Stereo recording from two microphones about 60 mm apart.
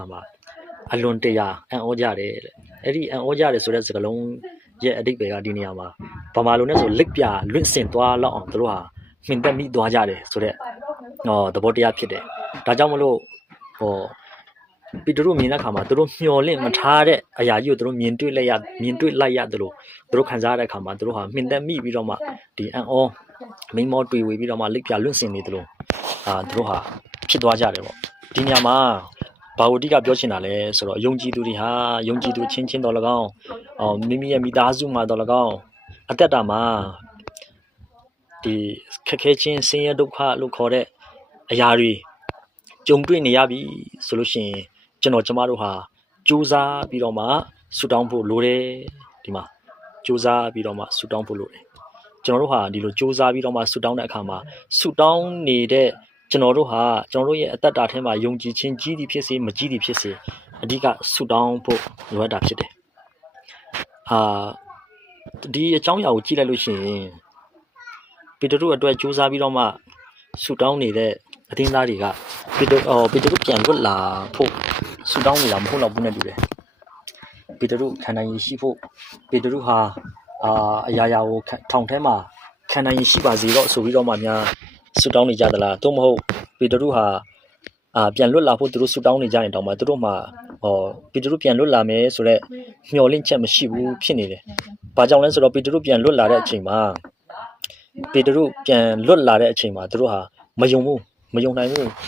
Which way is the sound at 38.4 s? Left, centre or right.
Right.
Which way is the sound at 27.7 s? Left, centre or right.
Right.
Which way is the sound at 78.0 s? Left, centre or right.
Right.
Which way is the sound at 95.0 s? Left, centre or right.
Right.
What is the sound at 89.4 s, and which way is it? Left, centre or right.
Speech, right.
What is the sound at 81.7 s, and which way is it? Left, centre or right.
Speech, right.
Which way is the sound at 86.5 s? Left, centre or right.
Right.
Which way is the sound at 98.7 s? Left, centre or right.
Right.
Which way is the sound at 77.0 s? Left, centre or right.
Right.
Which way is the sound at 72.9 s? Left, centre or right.
Centre.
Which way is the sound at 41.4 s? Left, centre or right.
Centre.